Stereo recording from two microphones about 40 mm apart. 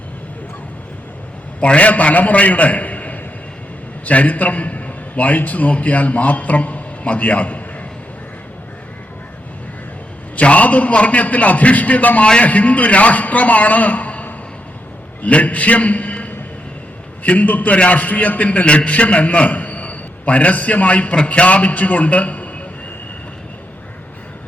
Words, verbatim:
പഴയ തലമുറയുടെ ചരിത്രം വായിച്ചു നോക്കിയാൽ മാത്രം മതിയാകും. ചാതുർവർണ്ണ്യത്തിൽ അധിഷ്ഠിതമായ ഹിന്ദു രാഷ്ട്രമാണ് ലക്ഷ്യം, ഹിന്ദുത്വ രാഷ്ട്രീയത്തിന്റെ ലക്ഷ്യമെന്ന് പരസ്യമായി പ്രഖ്യാപിച്ചുകൊണ്ട്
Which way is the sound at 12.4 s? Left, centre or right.
Left.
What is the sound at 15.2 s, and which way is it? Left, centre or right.
A man's voice, left.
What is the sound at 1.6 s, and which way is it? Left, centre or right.
A man's voice, left.